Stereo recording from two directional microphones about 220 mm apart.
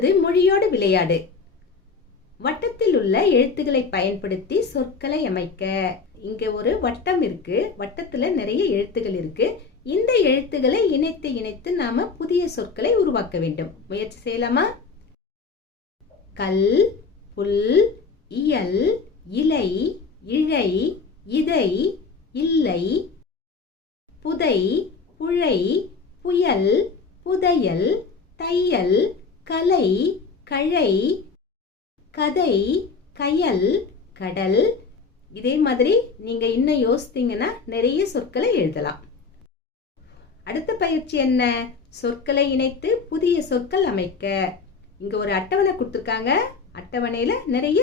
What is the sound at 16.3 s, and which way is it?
A woman's voice, 50° left (ahead or behind).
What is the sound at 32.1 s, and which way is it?
A woman's voice, 50° left (ahead or behind).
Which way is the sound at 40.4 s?
50° left (ahead or behind).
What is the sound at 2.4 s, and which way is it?
A woman's voice, 50° left (ahead or behind).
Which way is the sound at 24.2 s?
50° left (ahead or behind).